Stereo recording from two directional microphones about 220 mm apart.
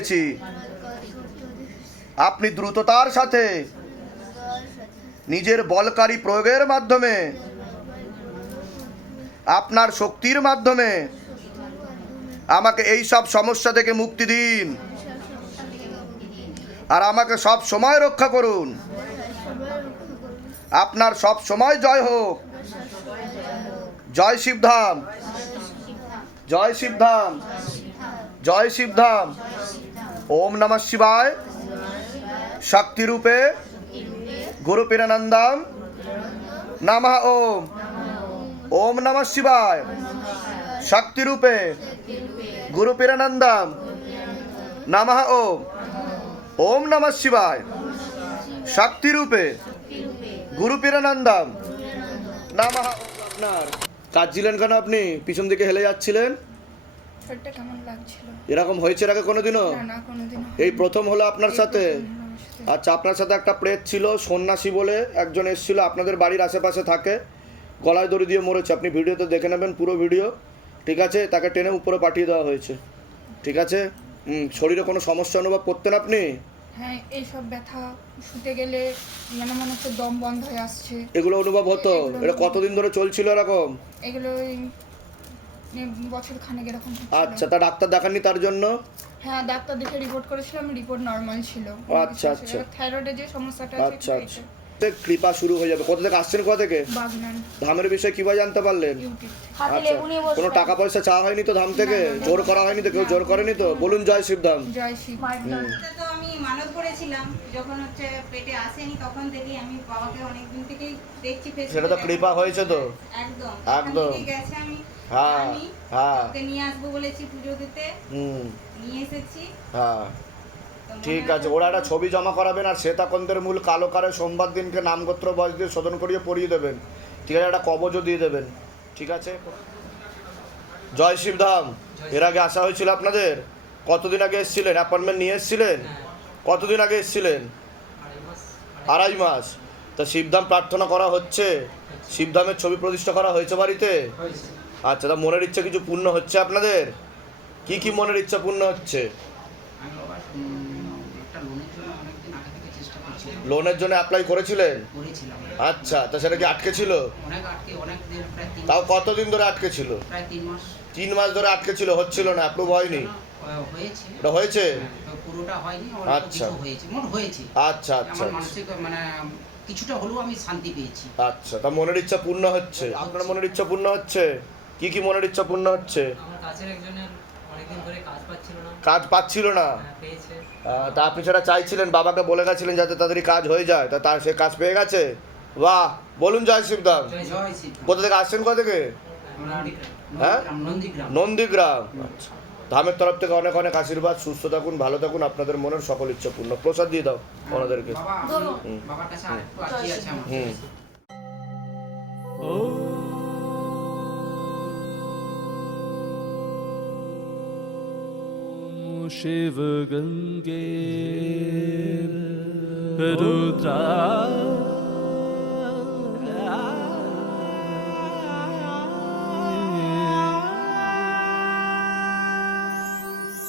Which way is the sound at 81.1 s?
40° left (ahead or behind).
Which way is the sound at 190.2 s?
35° left (ahead or behind).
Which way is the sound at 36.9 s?
10° left (ahead or behind).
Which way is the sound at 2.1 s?
Centre (ahead or behind).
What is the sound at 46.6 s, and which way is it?
A man's voice, 5° left (ahead or behind).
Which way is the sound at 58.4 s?
45° left (ahead or behind).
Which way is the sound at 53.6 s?
Centre (ahead or behind).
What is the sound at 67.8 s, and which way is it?
Speech, 40° left (ahead or behind).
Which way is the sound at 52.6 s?
Centre (ahead or behind).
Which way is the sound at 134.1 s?
35° left (ahead or behind).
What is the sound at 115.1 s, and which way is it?
A man's voice, 35° left (ahead or behind).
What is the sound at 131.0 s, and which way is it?
A man's voice, 35° left (ahead or behind).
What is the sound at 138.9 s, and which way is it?
A man's voice, 35° left (ahead or behind).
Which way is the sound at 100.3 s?
40° left (ahead or behind).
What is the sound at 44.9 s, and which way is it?
A man's voice, 5° left (ahead or behind).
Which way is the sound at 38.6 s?
15° left (ahead or behind).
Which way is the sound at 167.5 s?
40° left (ahead or behind).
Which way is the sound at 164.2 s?
40° left (ahead or behind).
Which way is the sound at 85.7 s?
15° left (ahead or behind).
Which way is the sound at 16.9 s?
Centre (ahead or behind).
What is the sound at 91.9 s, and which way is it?
Speech, 40° left (ahead or behind).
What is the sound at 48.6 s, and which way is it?
Speech, 5° left (ahead or behind).